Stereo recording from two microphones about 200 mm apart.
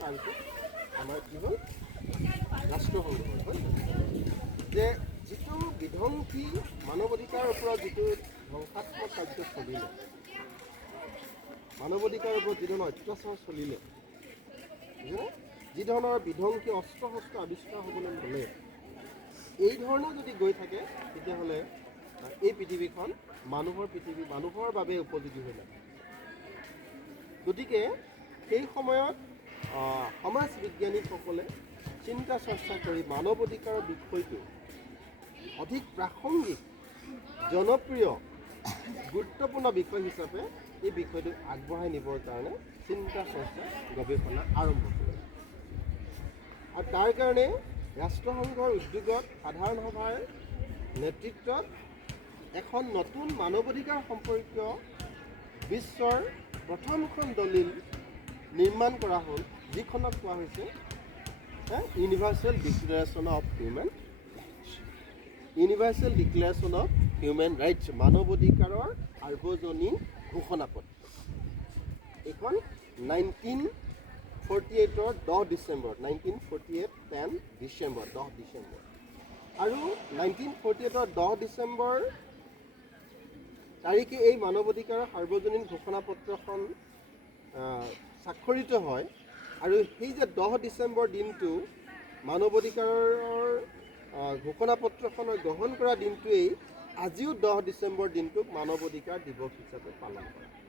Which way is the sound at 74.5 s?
30° right (ahead or behind).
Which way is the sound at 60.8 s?
30° right (ahead or behind).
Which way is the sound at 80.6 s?
25° right (ahead or behind).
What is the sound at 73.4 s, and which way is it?
Speech, 55° right (ahead or behind).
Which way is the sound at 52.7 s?
45° right (ahead or behind).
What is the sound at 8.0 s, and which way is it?
Speech, 40° right (ahead or behind).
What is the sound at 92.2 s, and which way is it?
Speech, 30° right (ahead or behind).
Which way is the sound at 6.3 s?
65° right (ahead or behind).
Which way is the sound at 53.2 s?
35° right (ahead or behind).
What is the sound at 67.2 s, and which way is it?
Speech, 45° right (ahead or behind).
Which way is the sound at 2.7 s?
30° right (ahead or behind).